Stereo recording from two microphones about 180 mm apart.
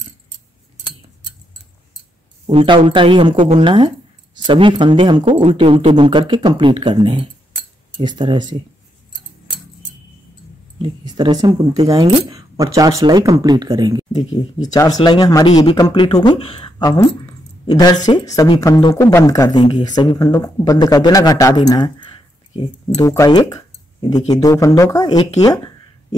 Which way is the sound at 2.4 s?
30° right (ahead or behind).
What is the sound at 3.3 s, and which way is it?
Speech, 40° right (ahead or behind).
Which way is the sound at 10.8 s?
25° right (ahead or behind).